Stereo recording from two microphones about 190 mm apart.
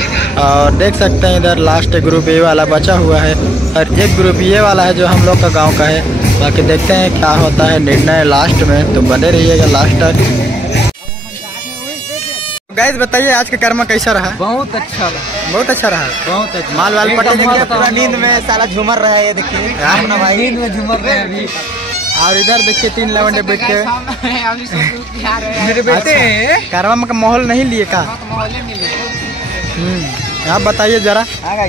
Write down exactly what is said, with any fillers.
और देख सकते हैं इधर लास्ट ग्रुप ये वाला बचा हुआ है और एक ग्रुप ये वाला है जो हम लोग का गांव का है। बाकी देखते हैं क्या होता है निर्णय लास्ट में, तो बने रहिएगा लास्ट तक। गाइस बताइए आज का कर्म कैसा रहा? बहुत अच्छा रहा, बहुत अच्छा रहा, बहुत अच्छा। माल वाल पटे पूरा नींद में साला झूमर रहा है, ये देखिए भाई नींद में झूमर रहे हैं अभी। और इधर देखिए तीन लवंडे बैठ के मेरे बेटे कर्म का माहौल नहीं लिए का? हम्म आप बताइए जरा।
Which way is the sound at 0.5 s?
Centre (ahead or behind).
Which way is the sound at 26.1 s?
75° left (ahead or behind).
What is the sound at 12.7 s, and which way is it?
Speech, 10° left (ahead or behind).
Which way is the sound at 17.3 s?
25° right (ahead or behind).